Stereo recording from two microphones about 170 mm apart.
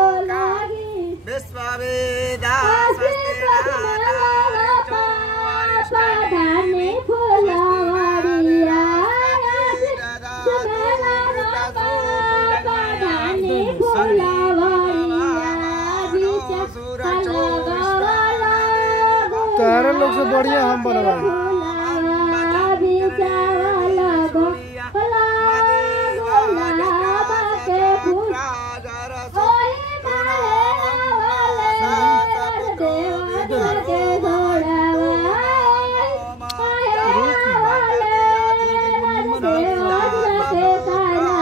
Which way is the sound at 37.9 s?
5° right (ahead or behind).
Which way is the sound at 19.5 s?
10° left (ahead or behind).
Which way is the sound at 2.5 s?
Centre (ahead or behind).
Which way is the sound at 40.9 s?
Centre (ahead or behind).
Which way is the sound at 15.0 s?
5° right (ahead or behind).